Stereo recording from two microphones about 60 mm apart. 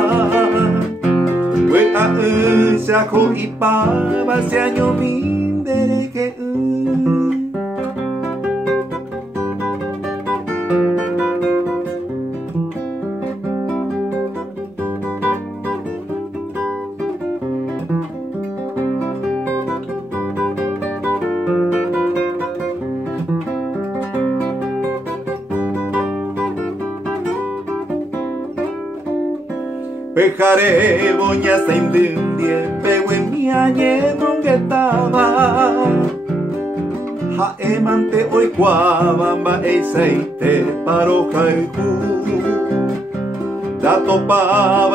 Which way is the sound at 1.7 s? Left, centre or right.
Right.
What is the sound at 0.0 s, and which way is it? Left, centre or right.
Music, right.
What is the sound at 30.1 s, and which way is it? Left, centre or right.
Music, right.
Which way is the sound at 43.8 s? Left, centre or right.
Right.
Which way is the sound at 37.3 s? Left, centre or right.
Right.